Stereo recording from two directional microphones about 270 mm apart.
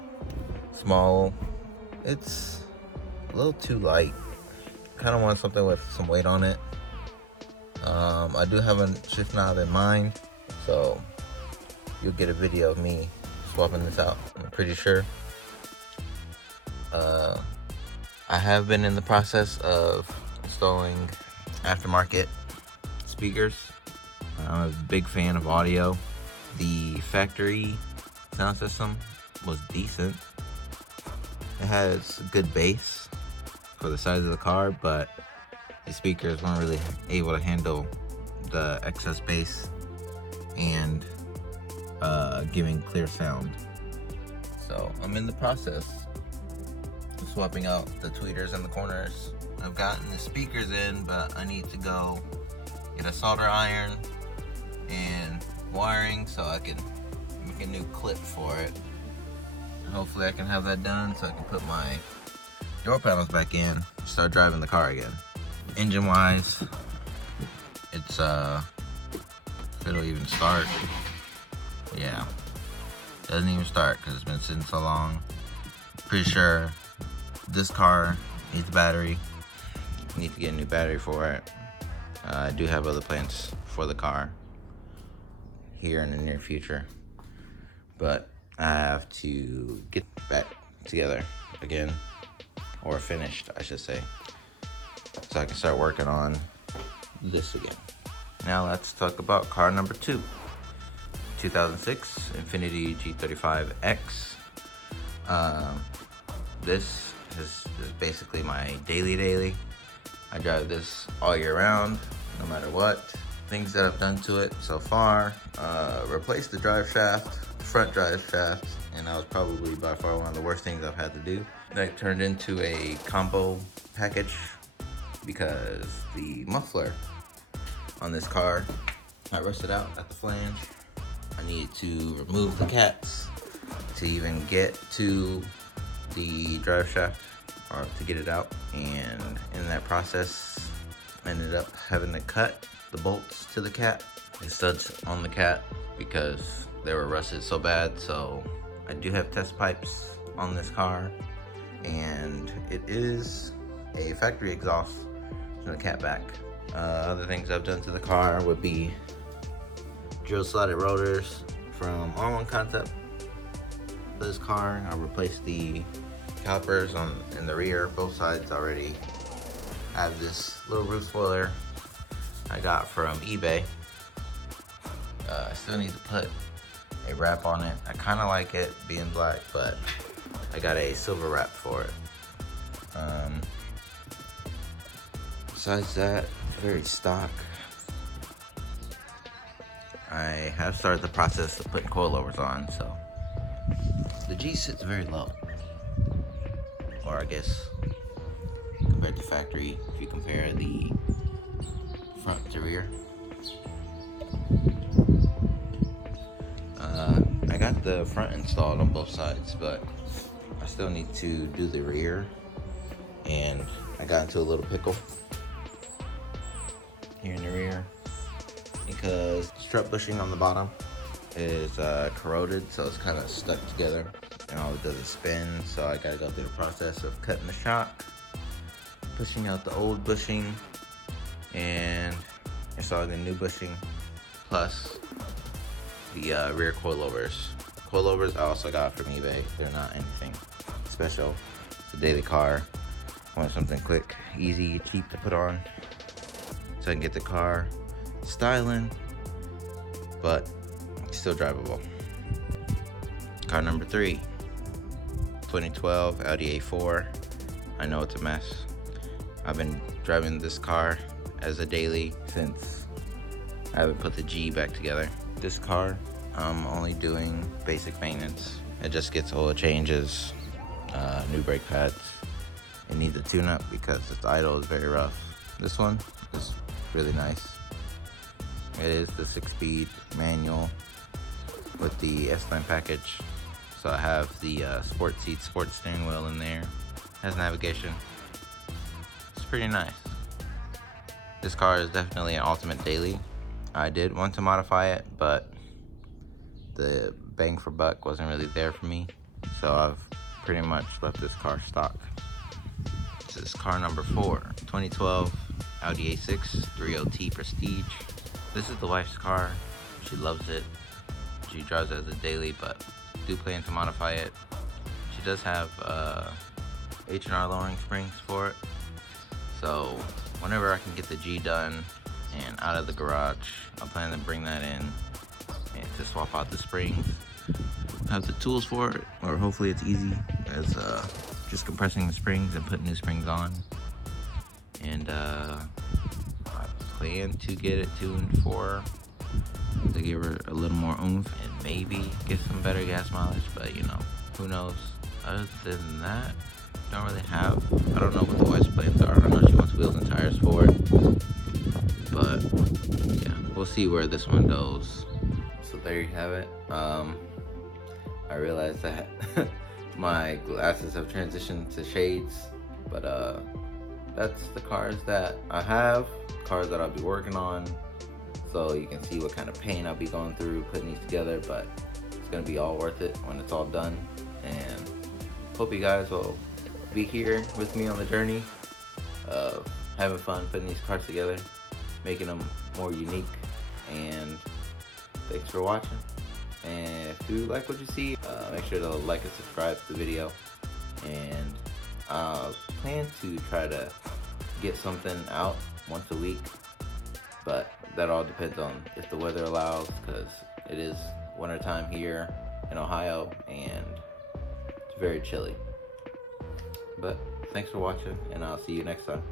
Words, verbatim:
small. It's a little too light. Kind of want something with some weight on it. Um, I do have a shift knob in mind, so you'll get a video of me swapping this out, I'm pretty sure. Uh, I have been in the process of installing aftermarket speakers. I'm a big fan of audio. The factory sound system was decent. It has a good bass for the size of the car, but the speakers weren't really able to handle the excess bass and uh, giving clear sound. So I'm in the process of swapping out the tweeters in the corners. I've gotten the speakers in, but I need to go get a solder iron and wiring so I can make a new clip for it. And hopefully I can have that done so I can put my door panels back in, start driving the car again. Engine wise, it's uh if it'll even start, yeah, doesn't even start because it's been sitting so long. Pretty sure this car needs a battery. Need to get a new battery for it. uh, I do have other plans for the car here in the near future, but I have to get back together again, or finished I should say, so I can start working on this again. Now let's talk about car number two. two thousand six Infiniti G thirty-five X. Um, this is, is basically my daily daily. I drive this all year round, no matter what. Things that I've done to it so far, uh, replaced the drive shaft, the front drive shaft, and that was probably by far one of the worst things I've had to do. That turned into a combo package because the muffler on this car got rusted out at the flange. I needed to remove the cats to even get to the drive shaft, or to get it out, and in that process ended up having to cut the bolts to the cat, the studs on the cat, because they were rusted so bad. So I do have test pipes on this car, and it is a factory exhaust from the cat back. Uh, other things I've done to the car would be drill slotted rotors from R one Concept. This car, I replaced the calipers on in the rear, both sides already. I have this little roof spoiler I got from eBay. Uh, I still need to put a wrap on it. I kind of like it being black, but I got a silver wrap for it. Um, besides that, very stock. I have started the process of putting coilovers on, so the G sits very low. Or I guess compared to factory, if you compare the front to rear. Uh, I got the front installed on both sides, but I still need to do the rear, and I got into a little pickle. here in the rear because strut bushing on the bottom is uh, corroded, so it's kind of stuck together and all it does is spin. So I gotta go through the process of cutting the shock, pushing out the old bushing, and installing the new bushing, plus the uh, rear coilovers. Coilovers I also got from eBay. They're not anything special. It's a daily car. I want something quick, easy, cheap to put on, so I can get the car styling, but still drivable. Car number three, twenty twelve Audi A four. I know it's a mess. I've been driving this car as a daily since I haven't put the G back together. This car, I'm only doing basic maintenance. It just gets oil changes, uh, new brake pads. It needs a tune-up because its idle is very rough. This one is really nice. It is the six-speed manual with the S-Line package. So I have the uh, sport seat, sport steering wheel in there. Has navigation. It's pretty nice. This car is definitely an ultimate daily. I did want to modify it, but the bang for buck wasn't really there for me. So I've pretty much left this car stock. This is car number four, twenty twelve Audi A six three oh T Prestige. This is the wife's car. She loves it. She drives it as a daily, but do plan to modify it. She does have uh, H and R lowering springs for it. So whenever I can get the G done and out of the garage, I plan to bring that in and to swap out the springs. I have the tools for it, or hopefully it's easy as uh, just compressing the springs and putting new springs on. And uh, I plan to get it tuned for to give her a little more oomph and maybe get some better gas mileage, but you know, who knows. Other than that, don't really have, I don't know what the wife's plans are. I don't know, she wants wheels and tires for it, but yeah, we'll see where this one goes. So there you have it. um I realized that my glasses have transitioned to shades, but uh that's the cars that I have, cars that I'll be working on, so you can see what kind of pain I'll be going through putting these together. But it's gonna be all worth it when it's all done, and hope you guys will be here with me on the journey of having fun putting these cars together, making them more unique. And thanks for watching, and if you like what you see, uh, make sure to like and subscribe to the video. And I plan to try to get something out once a week, but that all depends on if the weather allows, because it is winter time here in Ohio and it's very chilly. But thanks for watching, and I'll see you next time.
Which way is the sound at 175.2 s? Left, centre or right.
Centre.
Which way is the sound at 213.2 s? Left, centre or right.
Left.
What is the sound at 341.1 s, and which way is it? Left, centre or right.
Speech, centre.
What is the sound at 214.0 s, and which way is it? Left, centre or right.
Speech, centre.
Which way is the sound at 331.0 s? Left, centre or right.
Centre.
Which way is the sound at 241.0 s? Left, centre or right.
Centre.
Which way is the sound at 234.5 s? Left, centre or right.
Centre.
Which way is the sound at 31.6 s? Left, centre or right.
Centre.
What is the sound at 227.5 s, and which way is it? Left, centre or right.
Music, centre.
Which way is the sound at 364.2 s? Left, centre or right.
Centre.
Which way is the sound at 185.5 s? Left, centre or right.
Centre.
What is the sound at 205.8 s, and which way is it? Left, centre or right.
Music, left.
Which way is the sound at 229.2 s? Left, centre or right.
Centre.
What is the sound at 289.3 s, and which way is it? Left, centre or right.
Music, centre.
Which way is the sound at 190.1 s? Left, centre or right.
Centre.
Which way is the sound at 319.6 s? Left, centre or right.
Centre.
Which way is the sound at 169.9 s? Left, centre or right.
Centre.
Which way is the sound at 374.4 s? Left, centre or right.
Centre.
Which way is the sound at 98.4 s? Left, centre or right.
Centre.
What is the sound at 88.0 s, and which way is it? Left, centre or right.
Speech, centre.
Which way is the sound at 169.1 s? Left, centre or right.
Centre.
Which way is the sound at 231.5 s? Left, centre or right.
Centre.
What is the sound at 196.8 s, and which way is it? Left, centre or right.
Music, centre.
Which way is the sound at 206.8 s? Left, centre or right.
Centre.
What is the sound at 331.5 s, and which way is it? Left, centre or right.
Speech, centre.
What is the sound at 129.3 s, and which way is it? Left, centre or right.
Speech, left.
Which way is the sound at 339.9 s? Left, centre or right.
Centre.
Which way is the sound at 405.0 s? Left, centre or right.
Centre.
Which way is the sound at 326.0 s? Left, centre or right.
Centre.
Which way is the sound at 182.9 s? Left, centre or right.
Centre.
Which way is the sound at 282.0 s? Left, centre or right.
Centre.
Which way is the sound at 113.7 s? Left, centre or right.
Centre.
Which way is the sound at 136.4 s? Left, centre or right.
Centre.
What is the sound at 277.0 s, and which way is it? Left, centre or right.
Speech, centre.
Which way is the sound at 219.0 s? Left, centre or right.
Centre.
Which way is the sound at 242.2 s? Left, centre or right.
Centre.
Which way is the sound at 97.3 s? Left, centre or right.
Right.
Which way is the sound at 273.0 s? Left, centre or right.
Centre.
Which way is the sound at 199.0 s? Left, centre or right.
Left.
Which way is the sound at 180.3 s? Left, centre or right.
Centre.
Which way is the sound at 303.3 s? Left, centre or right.
Centre.